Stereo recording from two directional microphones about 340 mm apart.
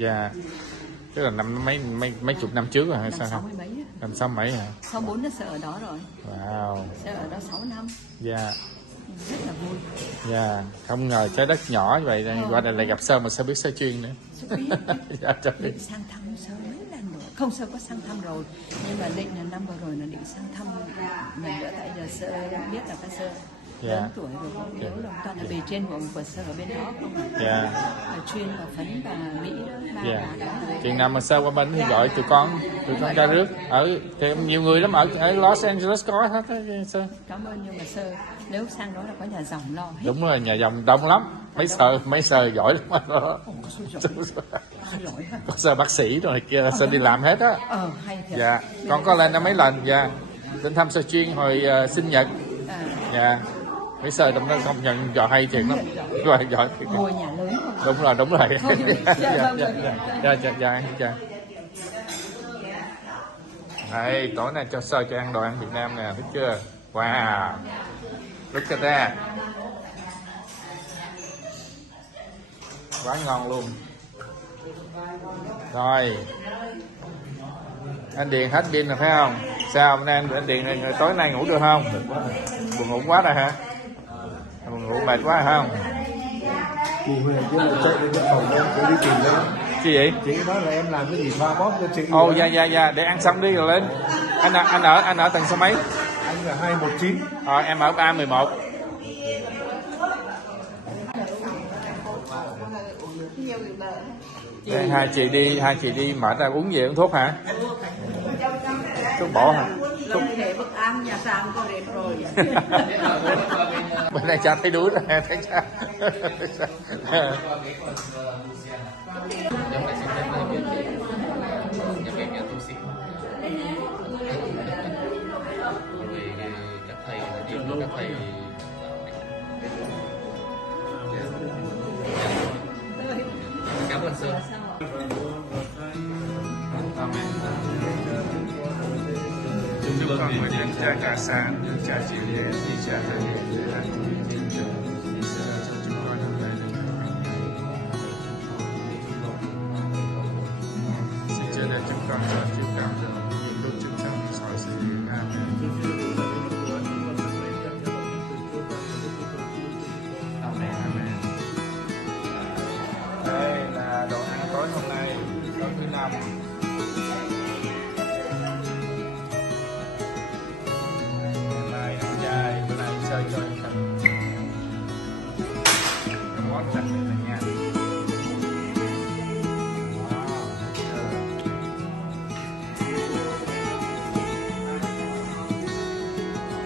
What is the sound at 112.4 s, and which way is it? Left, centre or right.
Speech, centre.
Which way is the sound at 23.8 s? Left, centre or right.
Centre.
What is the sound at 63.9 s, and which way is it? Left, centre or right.
A man's voice, centre.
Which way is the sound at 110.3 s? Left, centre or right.
Centre.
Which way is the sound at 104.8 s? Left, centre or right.
Centre.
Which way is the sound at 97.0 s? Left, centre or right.
Centre.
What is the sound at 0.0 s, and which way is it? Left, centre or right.
Speech, centre.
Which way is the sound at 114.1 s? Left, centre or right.
Centre.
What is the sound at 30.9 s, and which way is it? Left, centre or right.
A man's voice, centre.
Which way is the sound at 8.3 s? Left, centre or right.
Centre.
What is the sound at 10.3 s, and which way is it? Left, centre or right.
Speech, centre.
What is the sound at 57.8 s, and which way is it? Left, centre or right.
Speech, centre.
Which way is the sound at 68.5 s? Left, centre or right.
Centre.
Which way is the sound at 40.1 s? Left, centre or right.
Centre.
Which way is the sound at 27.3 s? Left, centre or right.
Centre.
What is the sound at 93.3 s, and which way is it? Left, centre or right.
A man's voice, centre.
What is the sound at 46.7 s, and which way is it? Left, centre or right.
Speech, centre.